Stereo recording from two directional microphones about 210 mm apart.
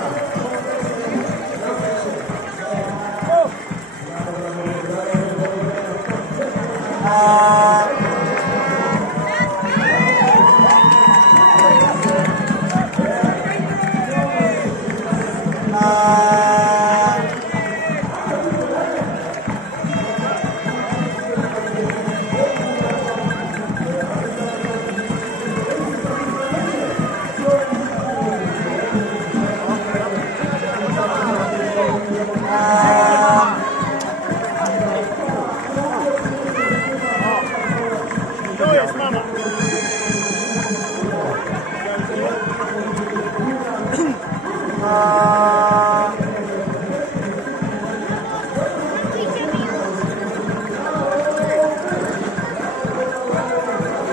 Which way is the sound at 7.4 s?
20° right (ahead or behind).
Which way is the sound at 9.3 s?
50° left (ahead or behind).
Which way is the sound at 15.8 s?
20° right (ahead or behind).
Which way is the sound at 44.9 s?
20° right (ahead or behind).